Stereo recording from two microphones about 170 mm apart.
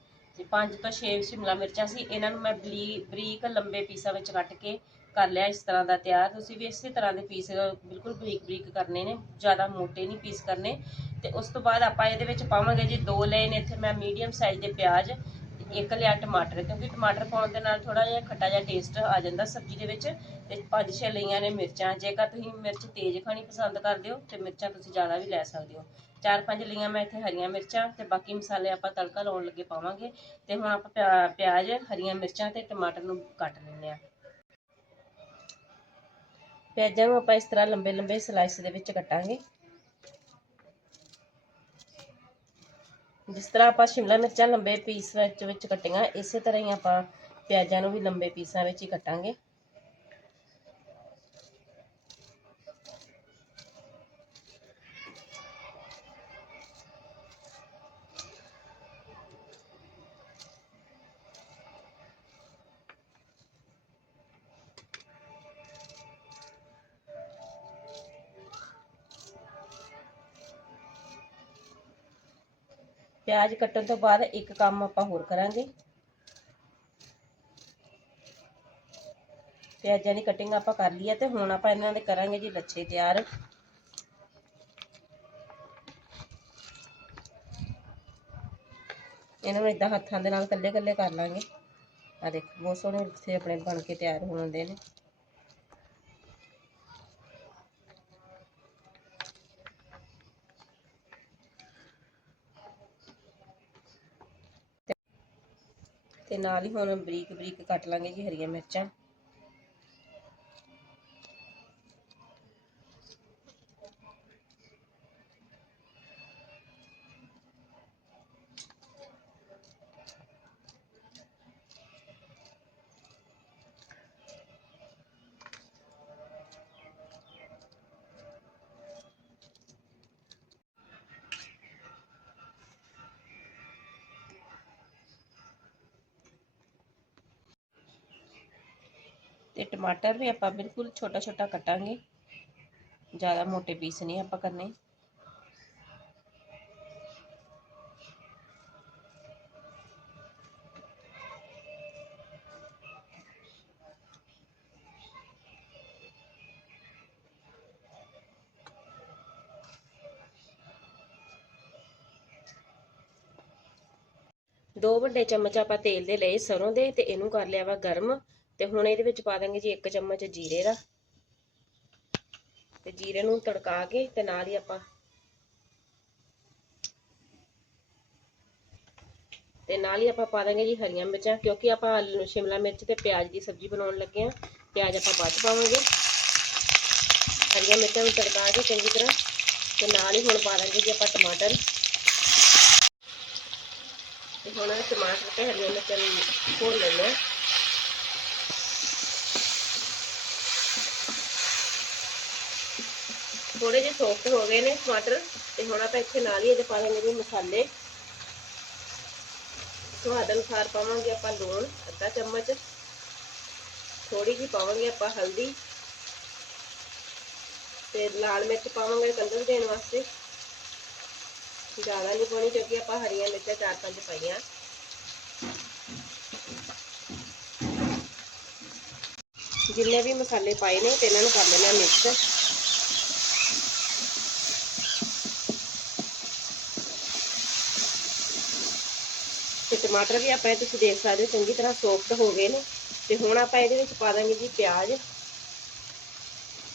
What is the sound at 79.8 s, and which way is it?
A woman's voice, 20° right (ahead or behind).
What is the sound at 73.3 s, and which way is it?
A woman's voice, 20° right (ahead or behind).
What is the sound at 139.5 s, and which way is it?
Speech, 30° right (ahead or behind).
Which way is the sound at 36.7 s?
30° right (ahead or behind).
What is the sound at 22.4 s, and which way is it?
A woman's voice, centre (ahead or behind).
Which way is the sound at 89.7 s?
40° right (ahead or behind).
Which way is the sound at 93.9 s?
40° right (ahead or behind).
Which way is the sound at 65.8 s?
Centre (ahead or behind).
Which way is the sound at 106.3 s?
30° right (ahead or behind).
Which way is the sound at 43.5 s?
20° right (ahead or behind).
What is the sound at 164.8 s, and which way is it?
Speech, 40° left (ahead or behind).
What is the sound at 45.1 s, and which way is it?
A woman's voice, 25° right (ahead or behind).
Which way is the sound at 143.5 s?
20° right (ahead or behind).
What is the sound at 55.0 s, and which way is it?
Children playing, centre (ahead or behind).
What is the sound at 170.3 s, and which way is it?
Speech, centre (ahead or behind).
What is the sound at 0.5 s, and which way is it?
A woman's voice, centre (ahead or behind).